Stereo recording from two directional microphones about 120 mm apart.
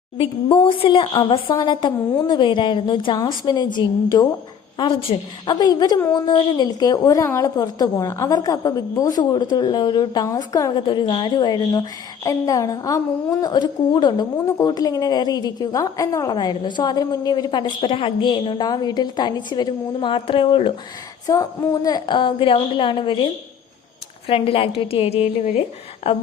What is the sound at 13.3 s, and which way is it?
A woman's voice, 30° left (ahead or behind).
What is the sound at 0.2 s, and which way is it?
A woman's voice, 50° left (ahead or behind).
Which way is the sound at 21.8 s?
35° left (ahead or behind).